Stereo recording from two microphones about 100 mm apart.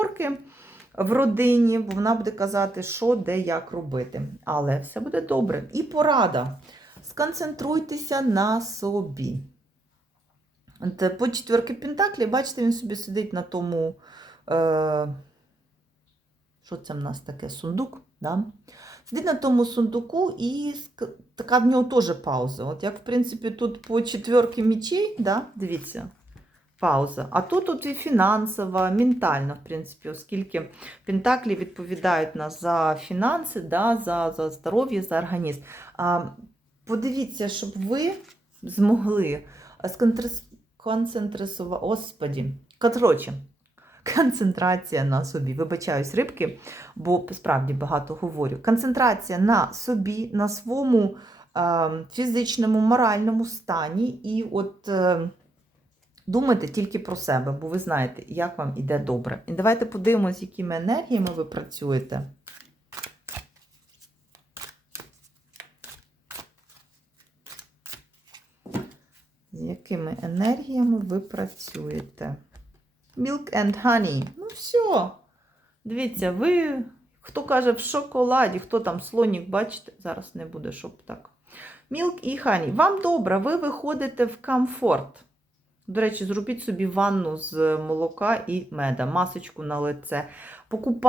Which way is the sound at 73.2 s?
30° right (ahead or behind).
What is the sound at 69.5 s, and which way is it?
Speech, 30° right (ahead or behind).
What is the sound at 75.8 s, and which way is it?
Speech, 10° right (ahead or behind).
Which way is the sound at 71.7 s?
15° right (ahead or behind).